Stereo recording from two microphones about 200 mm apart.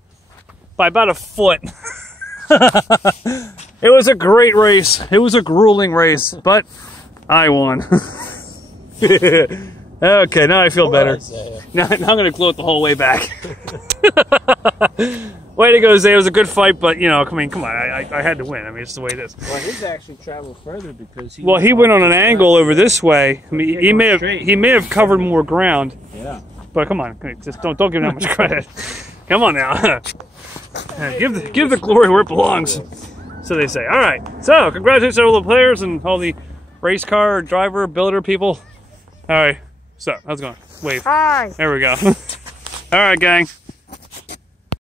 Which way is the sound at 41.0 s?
10° left (ahead or behind).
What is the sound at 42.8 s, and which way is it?
Speech, 5° left (ahead or behind).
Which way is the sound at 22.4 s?
10° right (ahead or behind).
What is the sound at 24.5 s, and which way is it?
Speech, 10° right (ahead or behind).